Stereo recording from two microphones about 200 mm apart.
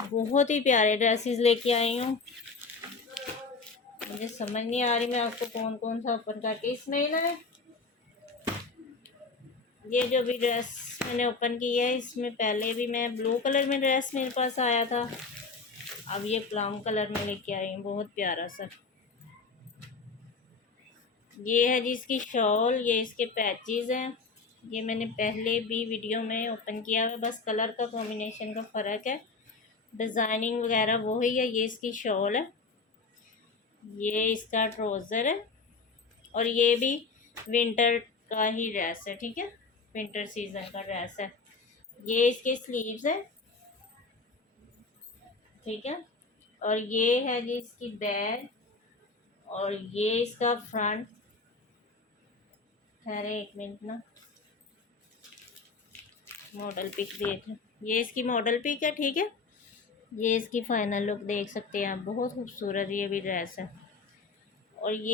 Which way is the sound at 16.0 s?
35° left (ahead or behind).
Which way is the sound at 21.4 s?
40° left (ahead or behind).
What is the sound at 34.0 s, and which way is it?
Speech, 40° left (ahead or behind).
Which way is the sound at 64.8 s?
40° left (ahead or behind).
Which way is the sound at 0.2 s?
35° left (ahead or behind).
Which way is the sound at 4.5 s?
35° left (ahead or behind).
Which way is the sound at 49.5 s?
30° left (ahead or behind).